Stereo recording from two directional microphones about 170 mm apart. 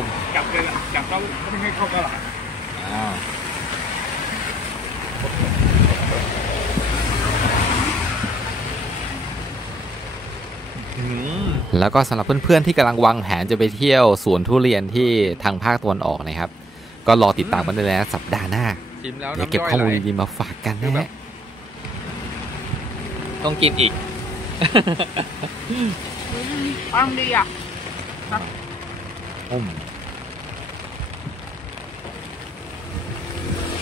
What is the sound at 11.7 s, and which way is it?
Speech, centre (ahead or behind).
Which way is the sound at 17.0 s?
Centre (ahead or behind).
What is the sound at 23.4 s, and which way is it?
Speech, 35° right (ahead or behind).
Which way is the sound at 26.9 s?
15° left (ahead or behind).